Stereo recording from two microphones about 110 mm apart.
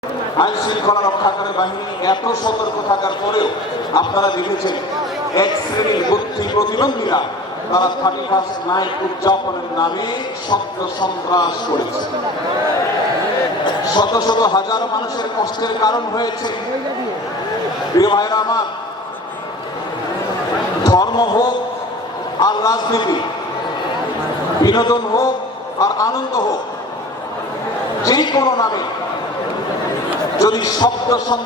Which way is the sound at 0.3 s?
40° left (ahead or behind).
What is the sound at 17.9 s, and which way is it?
A man's voice, 40° left (ahead or behind).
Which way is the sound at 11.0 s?
40° left (ahead or behind).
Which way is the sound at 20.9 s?
40° left (ahead or behind).